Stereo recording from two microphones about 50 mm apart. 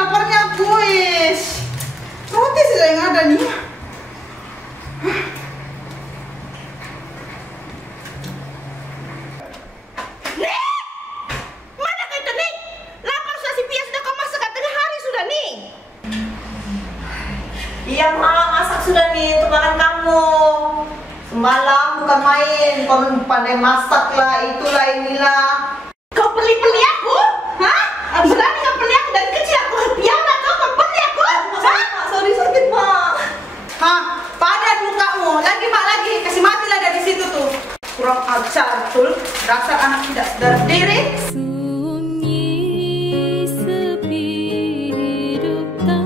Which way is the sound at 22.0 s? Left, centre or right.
Centre.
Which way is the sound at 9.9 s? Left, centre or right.
Centre.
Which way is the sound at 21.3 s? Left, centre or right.
Centre.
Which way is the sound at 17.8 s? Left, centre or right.
Centre.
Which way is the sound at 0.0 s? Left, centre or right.
Centre.